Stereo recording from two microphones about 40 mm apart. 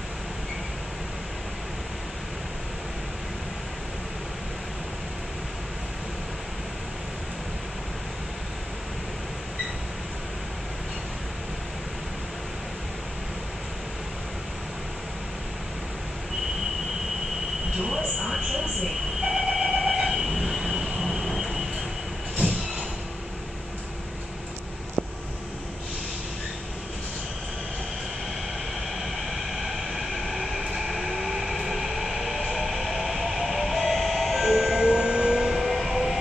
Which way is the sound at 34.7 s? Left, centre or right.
Centre.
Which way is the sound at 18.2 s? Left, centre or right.
Centre.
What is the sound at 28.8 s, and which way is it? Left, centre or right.
Train, centre.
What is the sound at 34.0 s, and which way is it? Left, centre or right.
Vehicle, centre.